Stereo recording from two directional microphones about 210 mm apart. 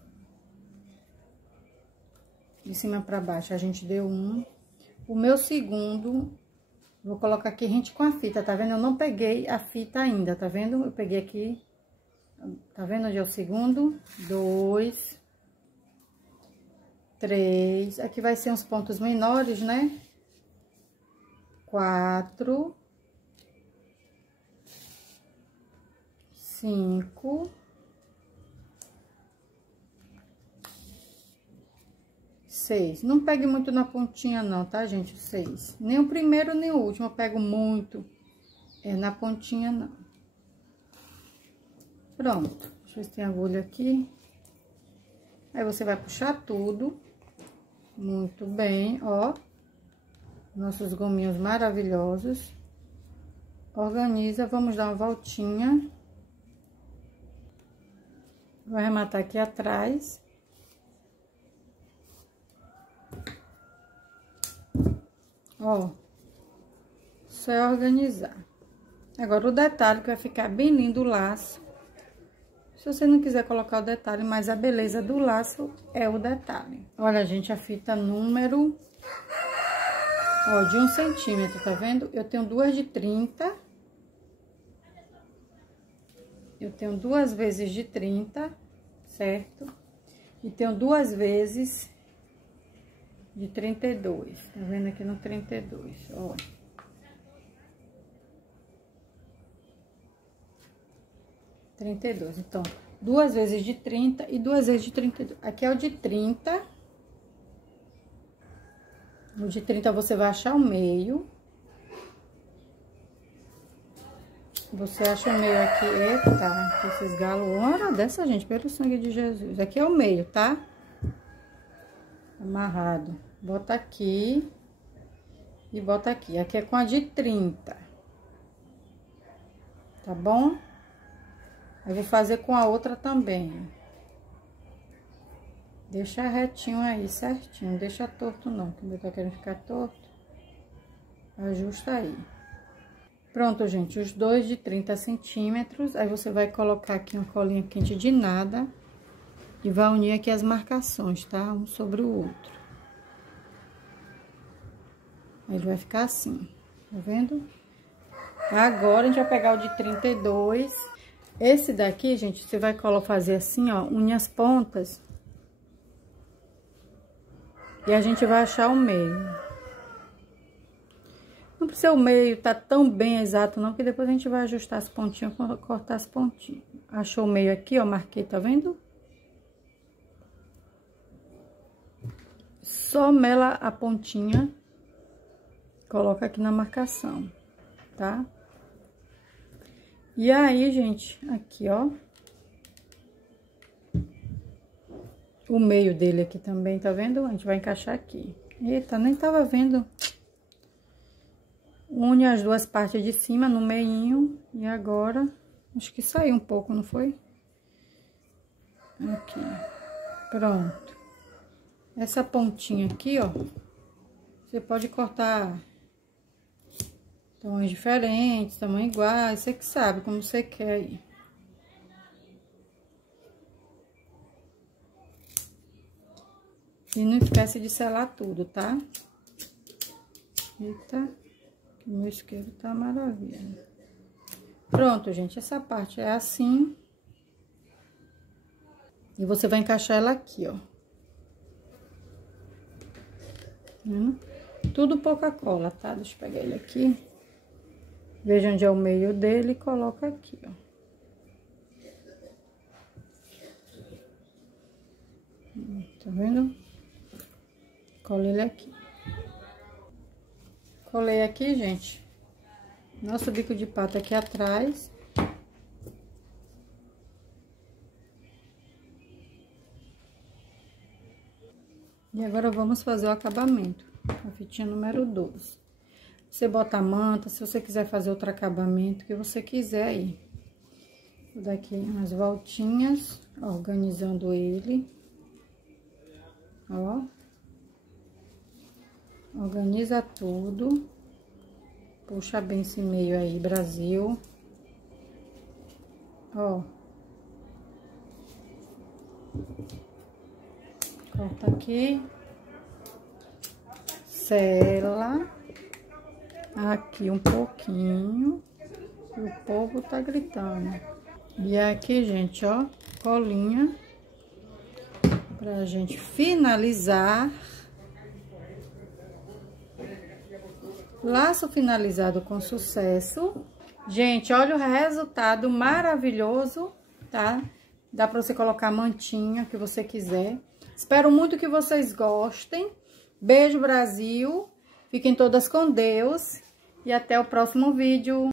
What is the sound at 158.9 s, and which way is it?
Speech, 25° right (ahead or behind).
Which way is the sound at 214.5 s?
30° right (ahead or behind).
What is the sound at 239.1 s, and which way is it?
A woman's voice, 20° right (ahead or behind).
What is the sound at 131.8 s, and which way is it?
A woman's voice, 20° right (ahead or behind).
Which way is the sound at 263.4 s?
20° right (ahead or behind).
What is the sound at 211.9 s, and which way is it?
Speech, 25° right (ahead or behind).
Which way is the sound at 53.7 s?
15° right (ahead or behind).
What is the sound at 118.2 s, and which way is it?
A woman's voice, 25° right (ahead or behind).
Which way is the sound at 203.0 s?
10° right (ahead or behind).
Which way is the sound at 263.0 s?
Centre (ahead or behind).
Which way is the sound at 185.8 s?
10° right (ahead or behind).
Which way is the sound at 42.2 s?
15° right (ahead or behind).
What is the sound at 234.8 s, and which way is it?
A woman's voice, 25° right (ahead or behind).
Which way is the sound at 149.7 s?
30° right (ahead or behind).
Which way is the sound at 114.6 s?
20° right (ahead or behind).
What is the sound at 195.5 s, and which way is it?
Speech, 25° right (ahead or behind).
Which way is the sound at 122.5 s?
20° right (ahead or behind).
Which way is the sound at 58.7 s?
15° right (ahead or behind).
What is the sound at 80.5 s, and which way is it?
Speech, 20° right (ahead or behind).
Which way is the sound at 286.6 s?
20° right (ahead or behind).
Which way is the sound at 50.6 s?
15° right (ahead or behind).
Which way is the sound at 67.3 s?
20° right (ahead or behind).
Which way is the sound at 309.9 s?
15° right (ahead or behind).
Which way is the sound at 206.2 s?
35° right (ahead or behind).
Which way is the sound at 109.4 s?
20° right (ahead or behind).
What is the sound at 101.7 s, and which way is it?
A woman's voice, 15° right (ahead or behind).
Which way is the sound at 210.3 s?
30° right (ahead or behind).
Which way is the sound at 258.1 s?
25° right (ahead or behind).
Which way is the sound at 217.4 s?
25° right (ahead or behind).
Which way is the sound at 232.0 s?
30° right (ahead or behind).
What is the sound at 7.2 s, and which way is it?
Speech, 20° right (ahead or behind).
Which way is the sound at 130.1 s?
15° right (ahead or behind).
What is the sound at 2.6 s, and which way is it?
Speech, 15° right (ahead or behind).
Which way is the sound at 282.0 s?
20° right (ahead or behind).